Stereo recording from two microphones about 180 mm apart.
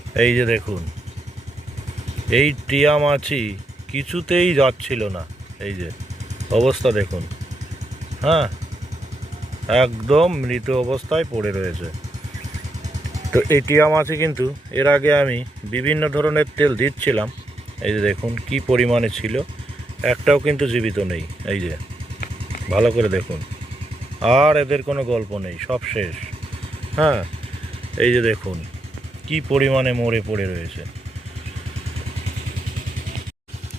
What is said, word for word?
এই যে দেখুন, এই টিয়া মাছি কিছুতেই যাচ্ছিল না। এই যে অবস্থা দেখুন, হ্যাঁ একদম মৃত অবস্থায় পড়ে রয়েছে। তো এই টিয়া মাছি কিন্তু এর আগে আমি বিভিন্ন ধরনের তেল দিচ্ছিলাম। এই যে দেখুন কি পরিমাণে ছিল, একটাও কিন্তু জীবিত নেই। এই যে ভালো করে দেখুন, আর এদের কোনো গল্প নেই, সব শেষ। হ্যাঁ এই যে দেখুন কি পরিমাণে মরে পড়ে রয়েছে।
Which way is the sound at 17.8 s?
Centre (ahead or behind).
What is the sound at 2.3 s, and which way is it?
Speech, centre (ahead or behind).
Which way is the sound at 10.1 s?
35° right (ahead or behind).